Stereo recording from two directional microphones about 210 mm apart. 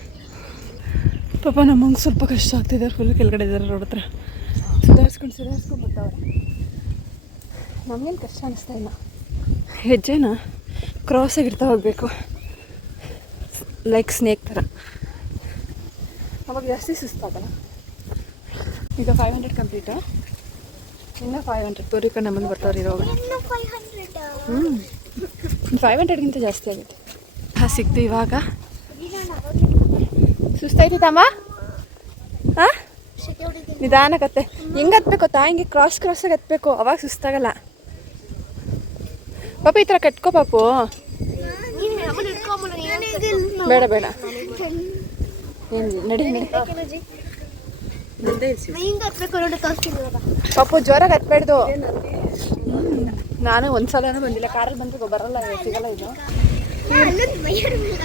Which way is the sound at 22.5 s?
5° right (ahead or behind).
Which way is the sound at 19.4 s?
45° left (ahead or behind).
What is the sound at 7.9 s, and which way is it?
Speech, 15° left (ahead or behind).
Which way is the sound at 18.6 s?
15° left (ahead or behind).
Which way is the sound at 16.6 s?
15° left (ahead or behind).